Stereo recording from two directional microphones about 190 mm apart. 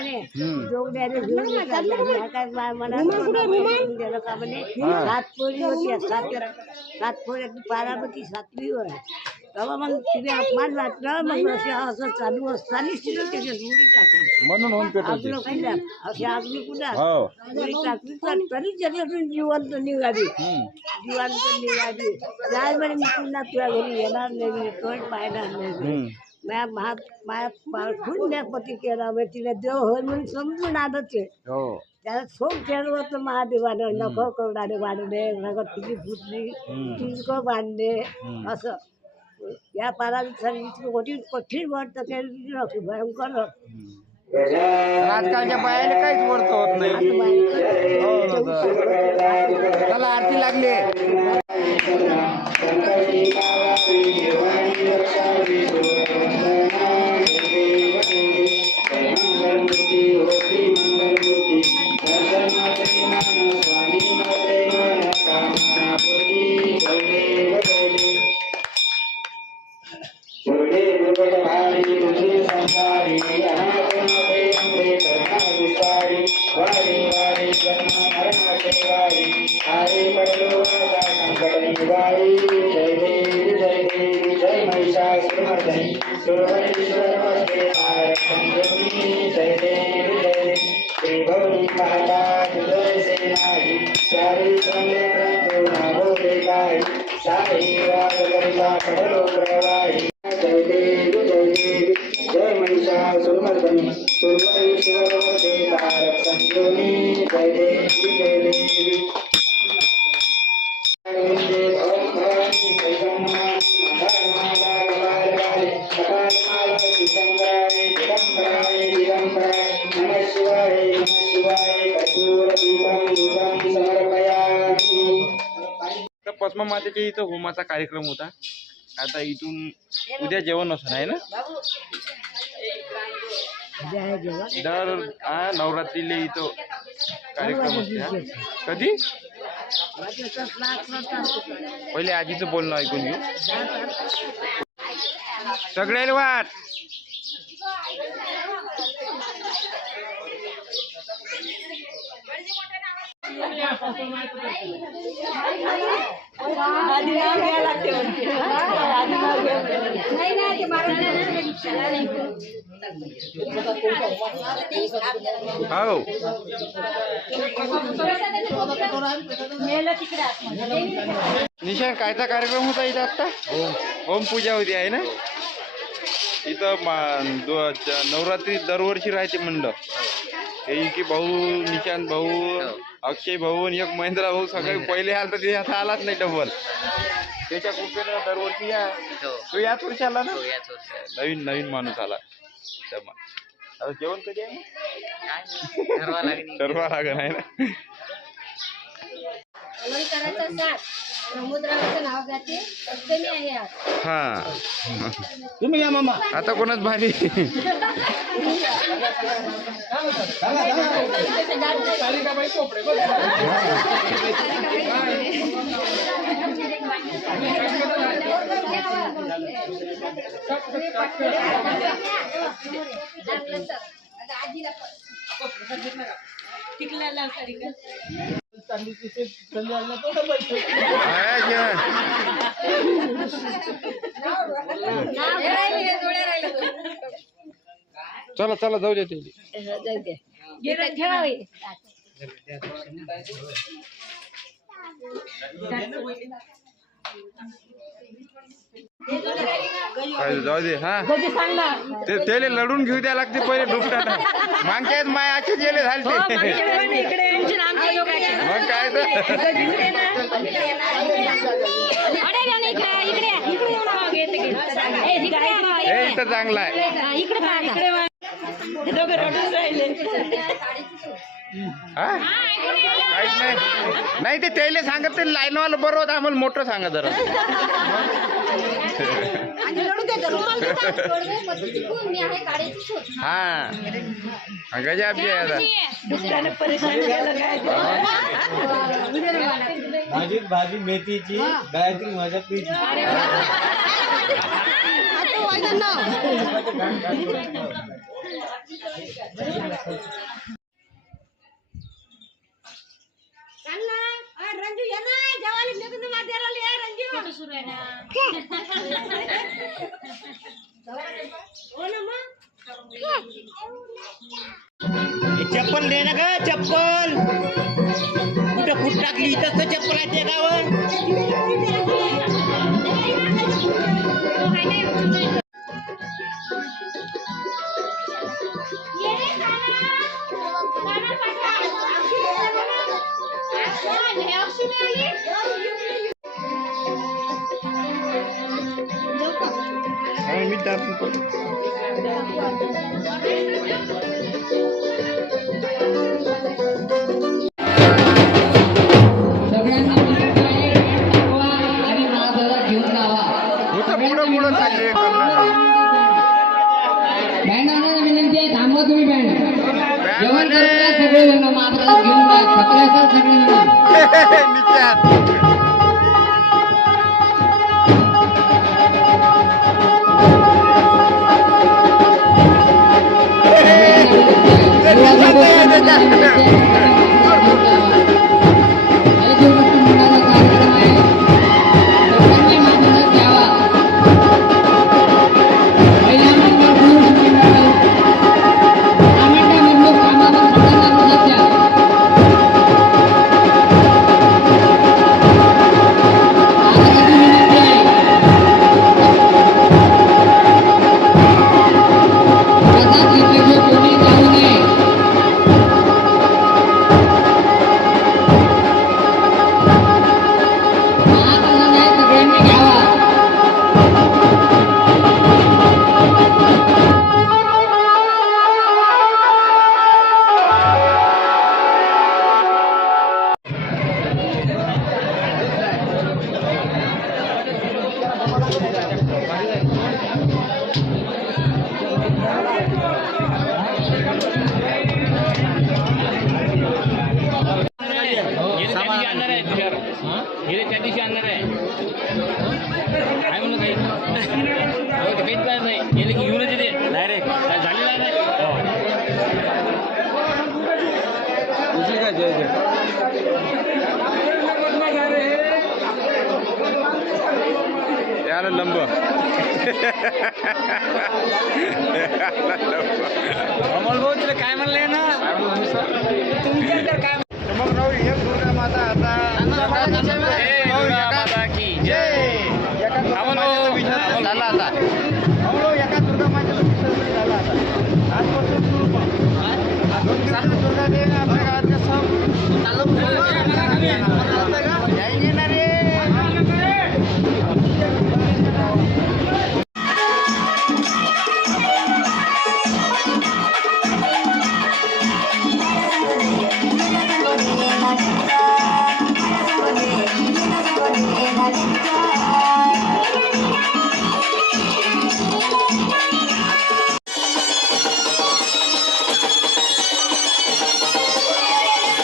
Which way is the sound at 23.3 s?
Centre (ahead or behind).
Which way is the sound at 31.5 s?
25° right (ahead or behind).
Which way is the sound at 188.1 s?
10° left (ahead or behind).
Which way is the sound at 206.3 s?
25° right (ahead or behind).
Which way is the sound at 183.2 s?
Centre (ahead or behind).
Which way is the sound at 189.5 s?
Centre (ahead or behind).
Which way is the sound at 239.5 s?
30° right (ahead or behind).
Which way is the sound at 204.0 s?
5° right (ahead or behind).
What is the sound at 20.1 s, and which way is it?
A child's voice, 55° right (ahead or behind).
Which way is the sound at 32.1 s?
5° left (ahead or behind).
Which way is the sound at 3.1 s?
40° right (ahead or behind).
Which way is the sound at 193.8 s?
10° left (ahead or behind).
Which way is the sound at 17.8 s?
Centre (ahead or behind).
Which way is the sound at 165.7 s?
5° right (ahead or behind).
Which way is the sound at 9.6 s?
Centre (ahead or behind).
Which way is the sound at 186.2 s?
5° left (ahead or behind).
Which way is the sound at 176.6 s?
Centre (ahead or behind).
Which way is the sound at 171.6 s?
5° left (ahead or behind).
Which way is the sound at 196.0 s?
10° right (ahead or behind).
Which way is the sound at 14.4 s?
20° right (ahead or behind).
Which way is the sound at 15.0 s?
5° right (ahead or behind).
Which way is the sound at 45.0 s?
10° right (ahead or behind).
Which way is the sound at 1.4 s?
45° right (ahead or behind).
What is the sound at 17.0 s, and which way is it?
Speech, 30° right (ahead or behind).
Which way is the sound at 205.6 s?
55° right (ahead or behind).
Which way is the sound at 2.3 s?
5° left (ahead or behind).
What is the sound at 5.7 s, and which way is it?
A woman's voice, centre (ahead or behind).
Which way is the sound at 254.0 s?
25° right (ahead or behind).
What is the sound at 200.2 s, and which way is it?
Speech, 15° right (ahead or behind).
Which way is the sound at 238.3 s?
15° right (ahead or behind).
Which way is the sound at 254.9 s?
5° right (ahead or behind).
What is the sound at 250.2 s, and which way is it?
A man's voice, centre (ahead or behind).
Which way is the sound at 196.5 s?
Centre (ahead or behind).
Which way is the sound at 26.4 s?
Centre (ahead or behind).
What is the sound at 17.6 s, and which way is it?
Speech, 55° right (ahead or behind).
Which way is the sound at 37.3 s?
5° left (ahead or behind).